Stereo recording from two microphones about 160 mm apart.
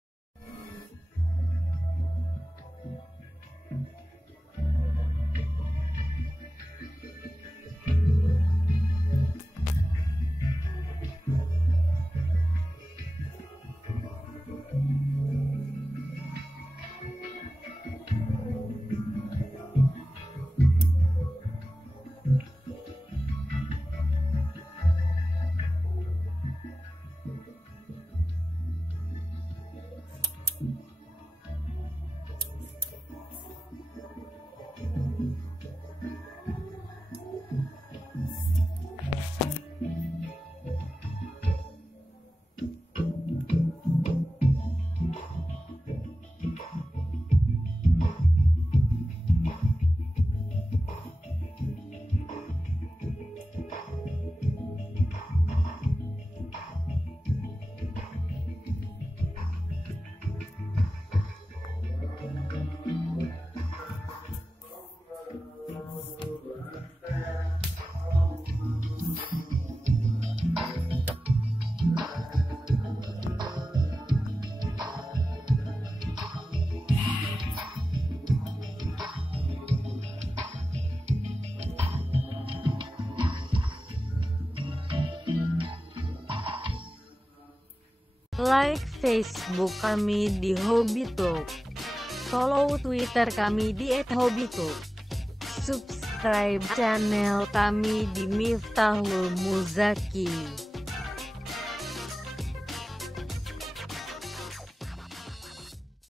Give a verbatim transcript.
Like Facebook kami di Hobbytalk, follow Twitter kami di et hobbytalk, subscribe channel kami di Miftahul Muzaki.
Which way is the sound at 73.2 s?
25° right (ahead or behind).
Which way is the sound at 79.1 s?
40° right (ahead or behind).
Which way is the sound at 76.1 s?
30° right (ahead or behind).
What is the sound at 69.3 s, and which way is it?
Music, 50° right (ahead or behind).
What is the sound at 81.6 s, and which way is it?
Music, 40° right (ahead or behind).